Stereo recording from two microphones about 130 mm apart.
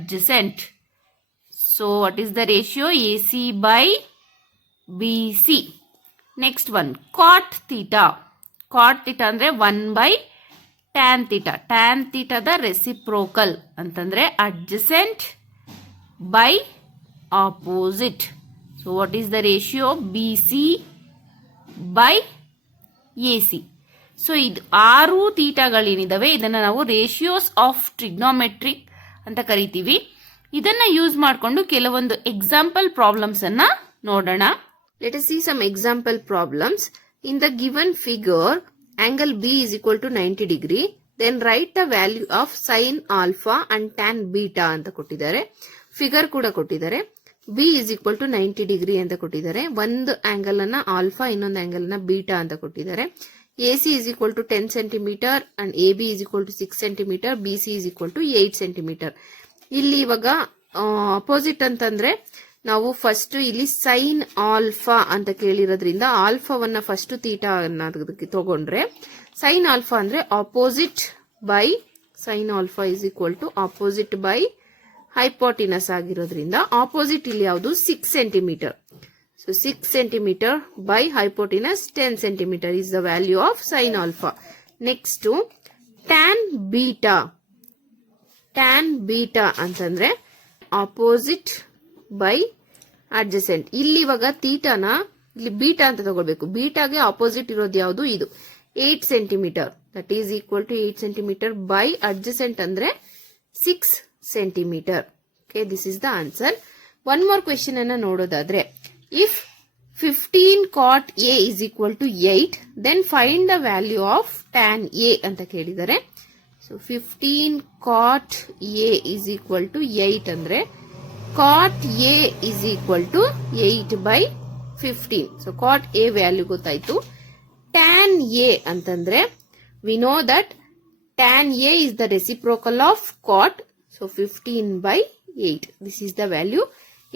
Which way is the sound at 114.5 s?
25° right (ahead or behind).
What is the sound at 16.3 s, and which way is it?
A woman's voice, 15° right (ahead or behind).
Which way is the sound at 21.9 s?
15° right (ahead or behind).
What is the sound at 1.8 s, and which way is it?
A woman's voice, 15° right (ahead or behind).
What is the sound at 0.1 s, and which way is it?
A woman's voice, 15° right (ahead or behind).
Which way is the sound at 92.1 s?
20° right (ahead or behind).